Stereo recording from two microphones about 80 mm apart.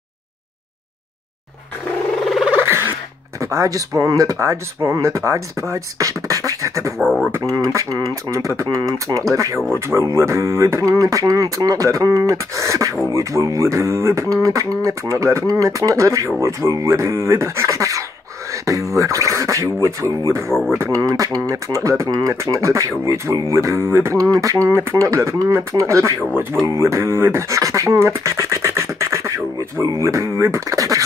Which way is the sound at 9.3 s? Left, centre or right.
Right.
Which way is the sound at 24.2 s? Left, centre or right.
Right.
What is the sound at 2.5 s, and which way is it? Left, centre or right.
Speech, right.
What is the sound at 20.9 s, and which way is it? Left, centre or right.
Speech, right.